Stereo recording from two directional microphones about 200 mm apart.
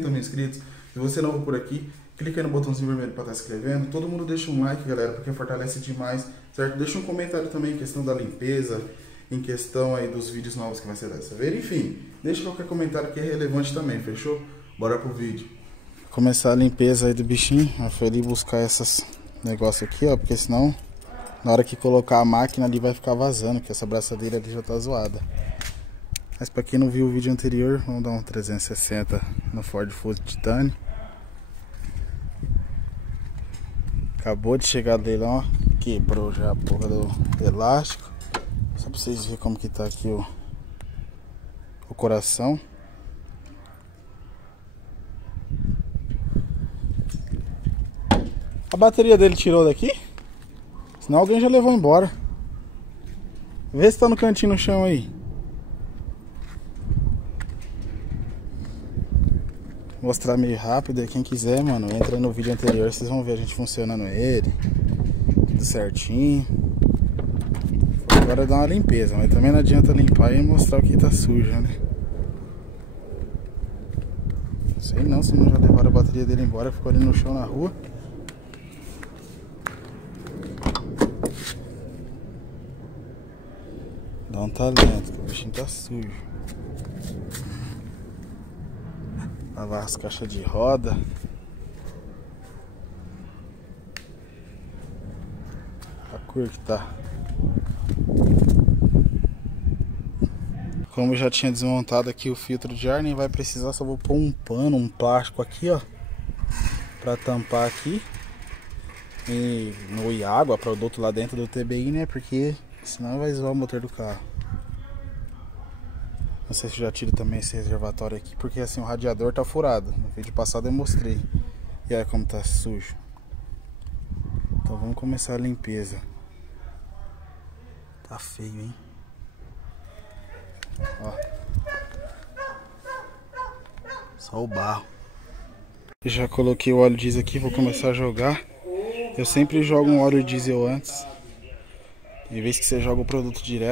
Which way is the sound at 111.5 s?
20° left (ahead or behind).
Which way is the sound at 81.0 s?
20° right (ahead or behind).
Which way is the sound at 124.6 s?
10° left (ahead or behind).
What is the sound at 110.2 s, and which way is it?
Speech, 10° left (ahead or behind).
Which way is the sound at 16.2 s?
20° left (ahead or behind).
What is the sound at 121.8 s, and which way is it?
Speech, 15° left (ahead or behind).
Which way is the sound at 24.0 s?
20° left (ahead or behind).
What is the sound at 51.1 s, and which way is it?
Speech, 25° left (ahead or behind).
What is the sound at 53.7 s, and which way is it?
Speech, 15° left (ahead or behind).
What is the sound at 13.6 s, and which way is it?
A man's voice, 5° left (ahead or behind).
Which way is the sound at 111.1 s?
30° left (ahead or behind).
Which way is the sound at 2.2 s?
5° left (ahead or behind).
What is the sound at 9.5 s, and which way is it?
Speech, 10° left (ahead or behind).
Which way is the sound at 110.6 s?
25° left (ahead or behind).